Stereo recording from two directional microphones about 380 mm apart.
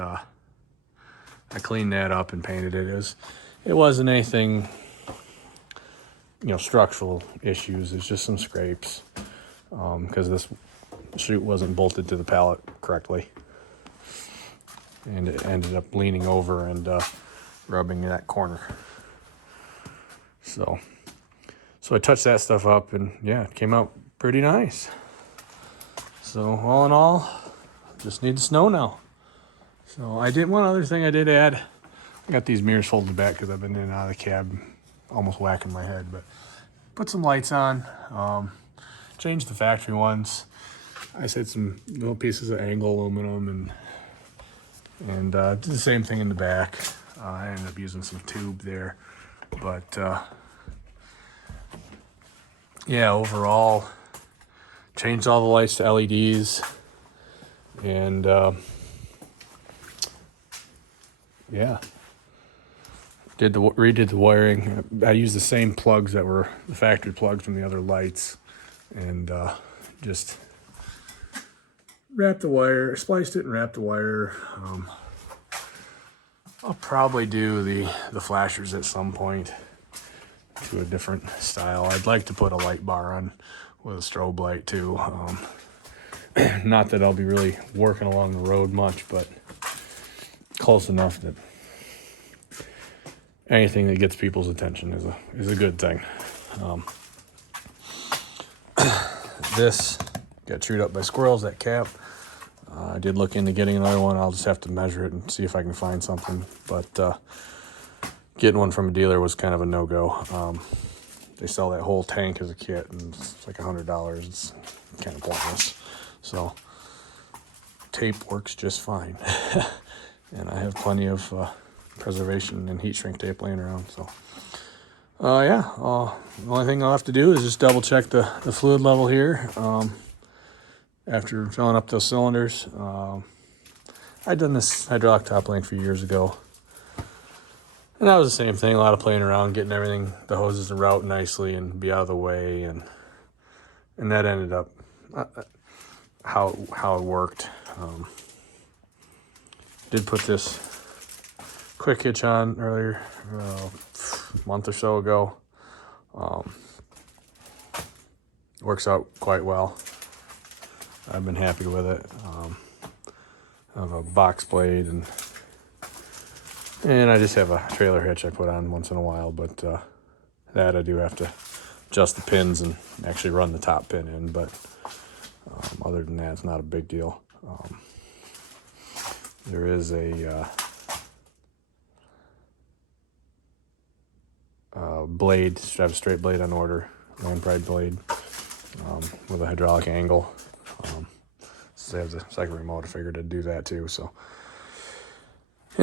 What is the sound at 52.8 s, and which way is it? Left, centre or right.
Speech, centre.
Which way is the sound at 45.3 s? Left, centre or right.
Right.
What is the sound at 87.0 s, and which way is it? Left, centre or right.
Speech, right.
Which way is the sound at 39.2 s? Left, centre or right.
Centre.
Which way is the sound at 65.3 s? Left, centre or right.
Right.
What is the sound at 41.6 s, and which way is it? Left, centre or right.
Speech, right.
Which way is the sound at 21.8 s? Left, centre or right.
Right.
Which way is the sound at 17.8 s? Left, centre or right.
Right.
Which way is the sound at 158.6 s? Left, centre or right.
Centre.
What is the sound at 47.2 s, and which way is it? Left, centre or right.
Speech, centre.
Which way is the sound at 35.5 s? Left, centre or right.
Centre.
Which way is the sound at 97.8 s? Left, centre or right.
Centre.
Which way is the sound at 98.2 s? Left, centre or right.
Centre.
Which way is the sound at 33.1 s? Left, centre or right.
Right.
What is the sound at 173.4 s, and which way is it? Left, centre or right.
Speech, centre.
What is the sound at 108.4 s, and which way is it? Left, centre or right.
Speech, centre.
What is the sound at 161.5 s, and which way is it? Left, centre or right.
Speech, right.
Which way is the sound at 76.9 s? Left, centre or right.
Centre.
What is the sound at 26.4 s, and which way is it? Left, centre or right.
Speech, right.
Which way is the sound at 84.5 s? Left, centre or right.
Right.